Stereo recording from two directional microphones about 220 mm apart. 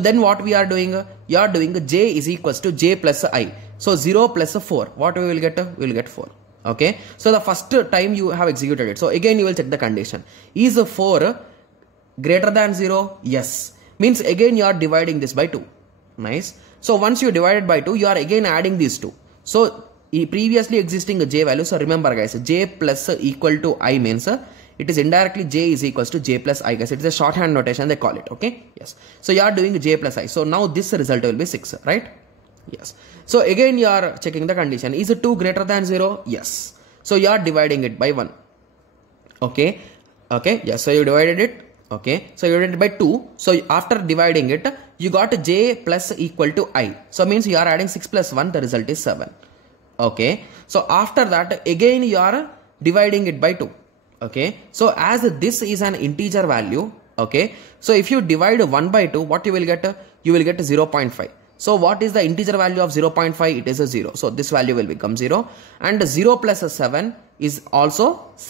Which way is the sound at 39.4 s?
40° right (ahead or behind).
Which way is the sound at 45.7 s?
40° right (ahead or behind).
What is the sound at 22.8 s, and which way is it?
Speech, 40° right (ahead or behind).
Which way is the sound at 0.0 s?
35° right (ahead or behind).